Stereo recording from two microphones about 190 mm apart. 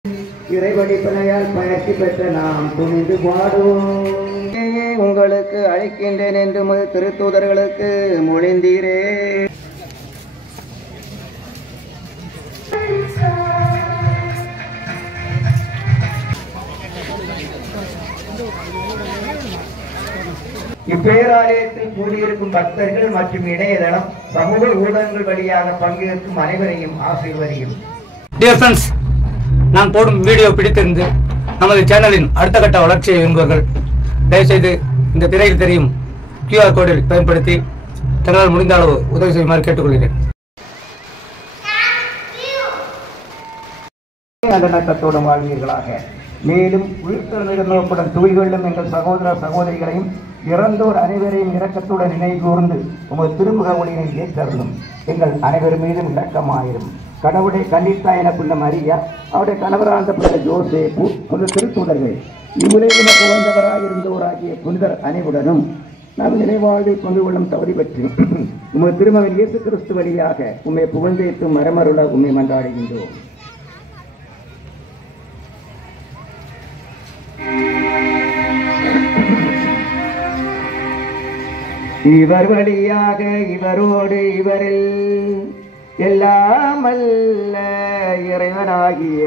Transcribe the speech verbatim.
இறைவழிப்பனையால் பயிற்சி பெற்ற நாம் துணிந்து பாடுவோம். உங்களுக்கு அழைக்கின்றேன் என்று திருத்தூதர்களுக்கு மொழிந்தீரே. இப்பேராலயத்தில் கூடியிருக்கும் பக்தர்கள் மற்றும் இணையதளம் சமூக ஊடகங்கள் வழியாக பங்கேற்கும் அனைவரையும் ஆசீர்வதியும். டியர் ஃப்ரெண்ட்ஸ், நான் போடும் வீடியோ பிடித்திருந்து நமது சேனலின் அடுத்த கட்ட வளர்ச்சியை விரும்புவர்கள் தயவுசெய்து இந்த திரையில் தெரியும் கியூஆர் கோடில் பயன்படுத்தி தங்களால் முடிந்த அளவு உதவி செய்யுமாறு கேட்டுக்கொள்கிறேன். நல்லெண்ணத்தோடும் வாழ்வீர்களாக. மேலும் உயிர்த்தெழுந்த நோக்குடன் தூய்கொள்ளும் எங்கள் சகோதர சகோதரிகளையும் இறந்தோர் அனைவரையும் இரக்கத்துடன் நினைவு கூர்ந்து உமது திருமுக ஒளியினை ஏற்றருளும். எங்கள் அனைவர் மீதும் இரக்கமாயிரும். கடவுளை கண்டித்தா என புள்ள மரியா, அவருடைய கணவரான புள்ள ஜோசேப்பு, புனித திருத்தூதர்கள், இவ்வுலகின புகழ்ந்தவராயிருந்தோராகிய புனிதர் அனைவுடனும் நாம் நினைவாழ்வை கொண்டு கொள்ளும் தவறி பற்றி உமது திருமகன் இயேசு கிறிஸ்து வழியாக உம்மை புகழ்ந்தேத்தும் மரமருள உம்மை மன்றாடுகின்றோம். இவர் வழியாக இவரோடு இவரில் எல்லாம் அல்ல இறைவனாகிய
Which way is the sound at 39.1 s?
Centre (ahead or behind).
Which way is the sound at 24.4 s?
60° left (ahead or behind).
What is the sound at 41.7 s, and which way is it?
Children playing, centre (ahead or behind).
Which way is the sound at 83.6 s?
40° left (ahead or behind).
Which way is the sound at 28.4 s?
Centre (ahead or behind).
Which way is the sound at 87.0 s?
25° left (ahead or behind).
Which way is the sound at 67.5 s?
45° left (ahead or behind).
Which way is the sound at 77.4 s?
55° left (ahead or behind).